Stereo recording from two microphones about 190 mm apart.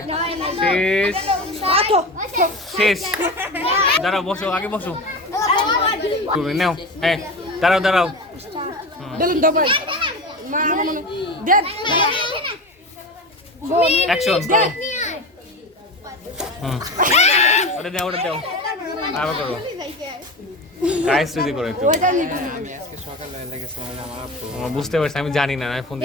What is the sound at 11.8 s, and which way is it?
A child's voice, 25° left (ahead or behind).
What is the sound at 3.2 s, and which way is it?
Speech, 10° right (ahead or behind).